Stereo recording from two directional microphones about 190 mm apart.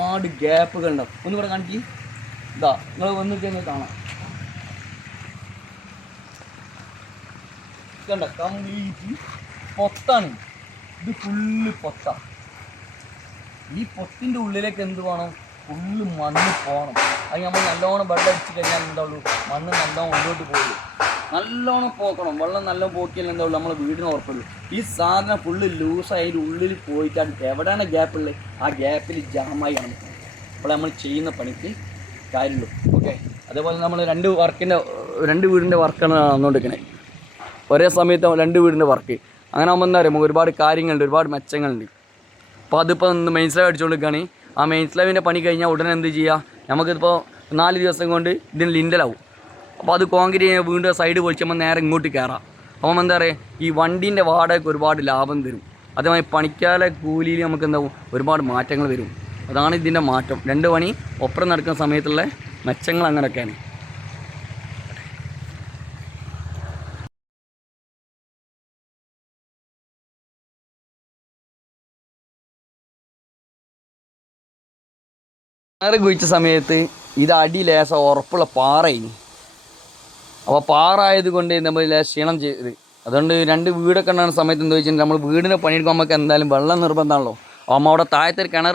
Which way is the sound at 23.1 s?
30° right (ahead or behind).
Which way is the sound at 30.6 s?
25° right (ahead or behind).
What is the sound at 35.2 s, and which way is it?
Speech, 15° right (ahead or behind).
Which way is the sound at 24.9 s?
30° right (ahead or behind).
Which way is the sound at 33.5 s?
25° right (ahead or behind).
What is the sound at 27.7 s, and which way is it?
A man's voice, 25° right (ahead or behind).